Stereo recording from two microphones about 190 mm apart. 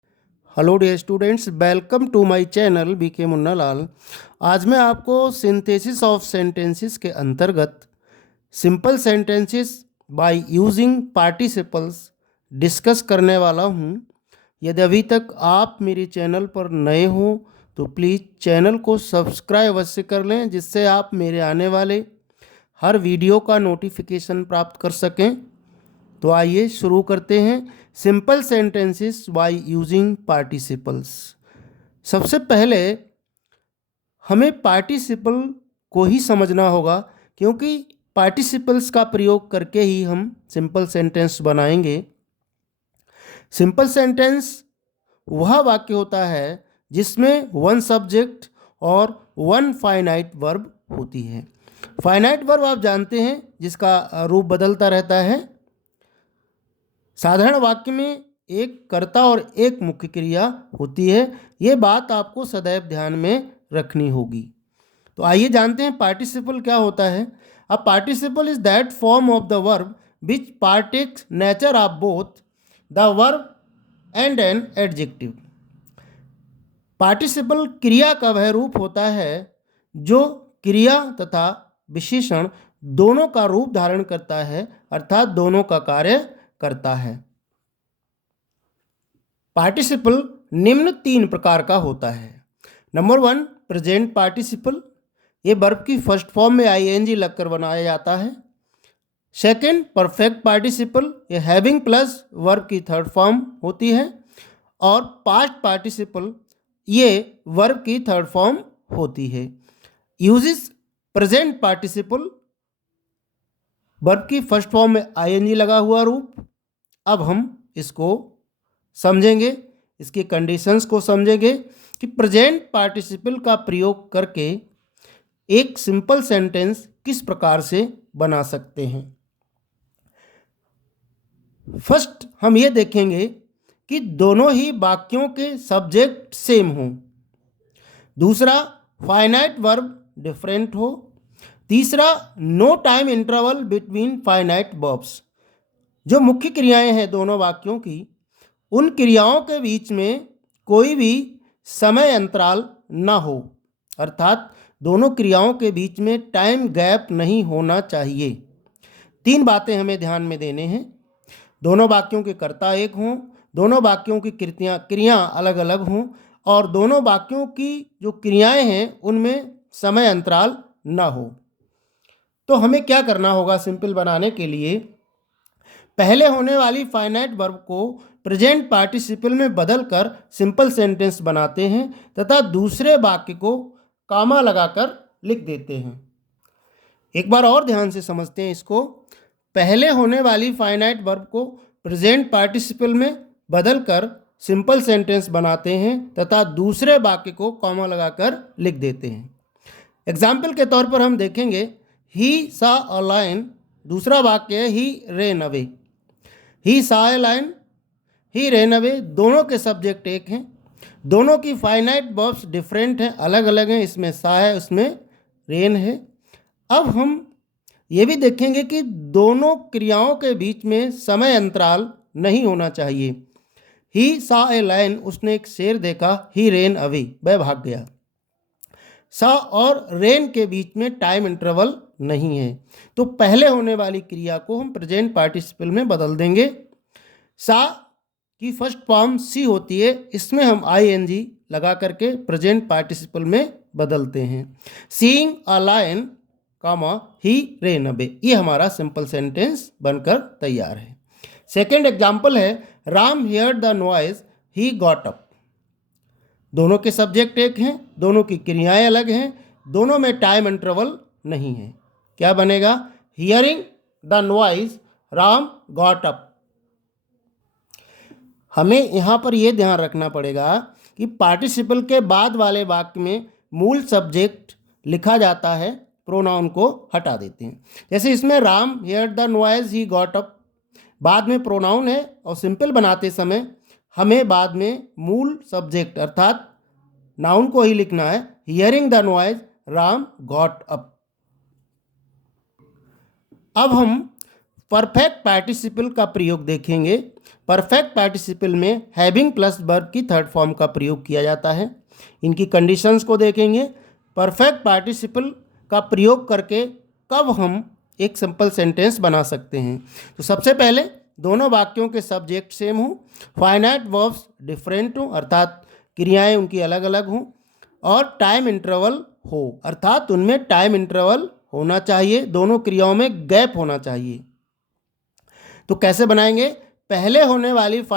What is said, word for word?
Hello dear students, welcome to my channel B के मुन्नालाल। आज मैं आपको सिंथेसिस ऑफ सेंटेंसेस के अंतर्गत simple sentences by using participles discuss करने वाला हूं। यदि अभी तक आप मेरे चैनल पर नए हो तो प्लीज़ चैनल को सब्सक्राइब अवश्य कर लें, जिससे आप मेरे आने वाले हर वीडियो का नोटिफिकेशन प्राप्त कर सकें। तो आइए शुरू करते हैं simple sentences by using participles. सबसे पहले हमें पार्टिसिपल को ही समझना होगा, क्योंकि पार्टिसिपल्स का प्रयोग करके ही हम सिंपल सेंटेंस बनाएंगे। सिंपल सेंटेंस वह वाक्य होता है जिसमें वन सब्जेक्ट और वन फाइनाइट वर्ब होती है। फाइनाइट वर्ब आप जानते हैं, जिसका रूप बदलता रहता है। साधारण वाक्य में एक कर्ता और एक मुख्य क्रिया होती है। ये बात आपको सदैव ध्यान में रखनी होगी। तो आइए जानते हैं पार्टिसिपल क्या होता है। अ participle is that form of the verb which Partex nature of both the verb and an adjective. Participle क्रिया का वह रूप होता है जो क्रिया तथा विशेषण दोनों का रूप धारण करता है, अर्थात दोनों का कार्य करता है। पार्टिसिपल निम्न तीन प्रकार का होता है। Number one, present participle. ये वर्ब की फर्स्ट फॉर्म में आई एन जी लगकर बनाया जाता है। Second, perfect participle. ये हैविंग प्लस वर्ब की थर्ड फॉर्म होती है। और पास्ट पार्टिसिपल, ये वर्ब की थर्ड फॉर्म होती है। यूजेस प्रेजेंट पार्टिसिपल, वर्ब की फर्स्ट फॉर्म में आई एन जी लगा हुआ रूप। अब हम इसको समझेंगे, इसकी कंडीशंस को समझेंगे कि प्रेजेंट पार्टिसिपल का प्रयोग करके एक सिंपल सेंटेंस किस प्रकार से बना सकते हैं। फर्स्ट हम ये देखेंगे कि दोनों ही वाक्यों के सब्जेक्ट सेम हो। दूसरा, फाइनाइट वर्ब डिफरेंट हो। तीसरा, no time interval between finite verbs. जो मुख्य क्रियाएं हैं दोनों वाक्यों की, उन क्रियाओं के बीच में कोई भी समय अंतराल ना हो, अर्थात दोनों क्रियाओं के बीच में टाइम गैप नहीं होना चाहिए। तीन बातें हमें ध्यान में देने हैं। दोनों वाक्यों के कर्ता एक हों, दोनों वाक्यों की कृतियाँ क्रियाँ अलग अलग हों, और दोनों वाक्यों की जो क्रियाएं हैं उनमें समय अंतराल ना हो। तो हमें क्या करना होगा सिंपल बनाने के लिए, पहले होने वाली फाइनाइट वर्ब को प्रेजेंट पार्टिसिपल में बदलकर सिंपल सेंटेंस बनाते हैं तथा दूसरे वाक्य को कामा लगाकर लिख देते हैं। एक बार और ध्यान से समझते हैं इसको। पहले होने वाली फाइनाइट वर्ब को प्रेजेंट पार्टिसिपल में बदलकर सिंपल सेंटेंस बनाते हैं तथा दूसरे वाक्य को कॉमा लगाकर लिख देते हैं। एग्जाम्पल के तौर पर हम देखेंगे, ही सा अ लायन, दूसरा वाक्य है ही रेन अवे। ही सा a lion, he rain away, दोनों के सब्जेक्ट एक हैं, दोनों की फाइनाइट वर्ब्स डिफरेंट हैं, अलग अलग हैं, इसमें सा है उसमें रेन है। अब हम ये भी देखेंगे कि दोनों क्रियाओं के बीच में समय अंतराल नहीं होना चाहिए। ही सा ए लायन, उसने एक शेर देखा, ही रेन अवे, वह भाग गया। सा और रेन के बीच में टाइम इंटरवल नहीं है, तो पहले होने वाली क्रिया को हम प्रेजेंट पार्टिसिपल में बदल देंगे। सा की फर्स्ट फॉर्म सी होती है, इसमें हम आई एन जी लगा करके प्रेजेंट पार्टिसिपल में बदलते हैं। Seeing a lion comma he rain away, ये हमारा सिंपल सेंटेंस बनकर तैयार है। सेकेंड एग्जाम्पल है, Ram heard the noise he got up. दोनों के सब्जेक्ट एक हैं, दोनों की क्रियाएं अलग हैं, दोनों में टाइम इंटरवल नहीं है। क्या बनेगा, hearing the noise Ram got up. हमें यहाँ पर यह ध्यान रखना पड़ेगा कि पार्टिसिपल के बाद वाले वाक्य में मूल सब्जेक्ट लिखा जाता है, प्रोनाउन को हटा देते हैं। जैसे इसमें Ram heard the noise he got up, बाद में प्रोनाउन है और सिंपल बनाते समय हमें बाद में मूल सब्जेक्ट अर्थात नाउन को ही लिखना है, hearing the noise Ram got up. अब हम परफेक्ट पार्टिसिपल का प्रयोग देखेंगे। परफेक्ट पार्टिसिपल में हैविंग प्लस वर्ब की थर्ड फॉर्म का प्रयोग किया जाता है। इनकी कंडीशंस को देखेंगे। परफेक्ट पार्टिसिपल का प्रयोग करके कब हम एक सिंपल सेंटेंस बना सकते हैं, तो सबसे पहले दोनों वाक्यों के सब्जेक्ट सेम हों, फाइनाइट वर्ब्स डिफरेंट हों अर्थात क्रियाएं उनकी अलग अलग हों, और टाइम इंटरवल हो अर्थात उनमें टाइम इंटरवल होना चाहिए, दोनों क्रियाओं में गैप होना चाहिए। तो कैसे बनाएंगे, पहले होने वाली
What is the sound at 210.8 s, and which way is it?
Speech, 50° left (ahead or behind).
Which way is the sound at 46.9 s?
50° left (ahead or behind).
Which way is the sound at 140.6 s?
45° left (ahead or behind).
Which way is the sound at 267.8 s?
45° left (ahead or behind).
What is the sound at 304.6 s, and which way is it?
Speech, 40° left (ahead or behind).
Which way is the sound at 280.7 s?
45° left (ahead or behind).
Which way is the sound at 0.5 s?
55° left (ahead or behind).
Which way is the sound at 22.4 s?
55° left (ahead or behind).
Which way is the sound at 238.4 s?
50° left (ahead or behind).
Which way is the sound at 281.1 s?
45° left (ahead or behind).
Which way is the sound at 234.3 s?
45° left (ahead or behind).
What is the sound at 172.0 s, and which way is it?
A woman's voice, 35° left (ahead or behind).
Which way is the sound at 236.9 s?
50° left (ahead or behind).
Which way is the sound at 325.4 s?
45° left (ahead or behind).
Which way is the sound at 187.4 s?
40° left (ahead or behind).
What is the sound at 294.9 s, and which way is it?
Speech, 45° left (ahead or behind).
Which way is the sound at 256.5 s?
50° left (ahead or behind).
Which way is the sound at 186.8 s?
40° left (ahead or behind).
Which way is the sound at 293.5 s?
40° left (ahead or behind).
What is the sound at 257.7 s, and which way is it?
Speech, 45° left (ahead or behind).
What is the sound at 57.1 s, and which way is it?
Speech, 50° left (ahead or behind).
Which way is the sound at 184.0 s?
30° left (ahead or behind).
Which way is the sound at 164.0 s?
45° left (ahead or behind).